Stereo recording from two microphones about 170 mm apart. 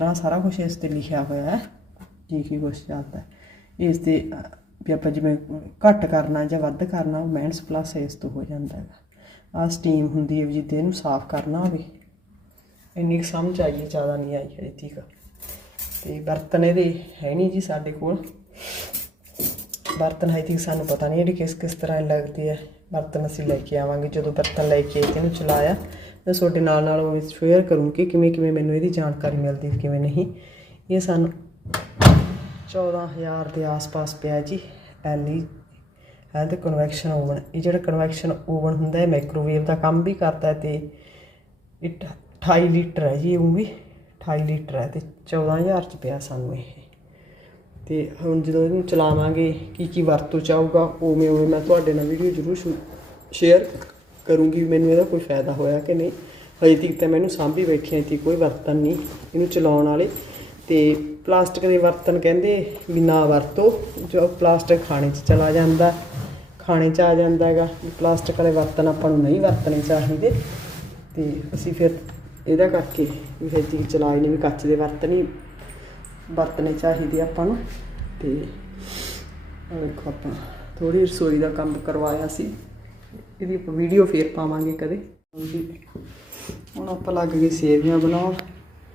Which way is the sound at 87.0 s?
Centre (ahead or behind).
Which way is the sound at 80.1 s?
20° right (ahead or behind).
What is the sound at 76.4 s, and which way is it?
Speech, 25° right (ahead or behind).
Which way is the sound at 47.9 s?
35° right (ahead or behind).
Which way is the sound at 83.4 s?
20° right (ahead or behind).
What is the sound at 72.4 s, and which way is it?
Speech, 30° right (ahead or behind).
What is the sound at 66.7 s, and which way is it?
Speech, 35° right (ahead or behind).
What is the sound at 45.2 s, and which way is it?
Speech, 30° right (ahead or behind).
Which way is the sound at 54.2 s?
35° right (ahead or behind).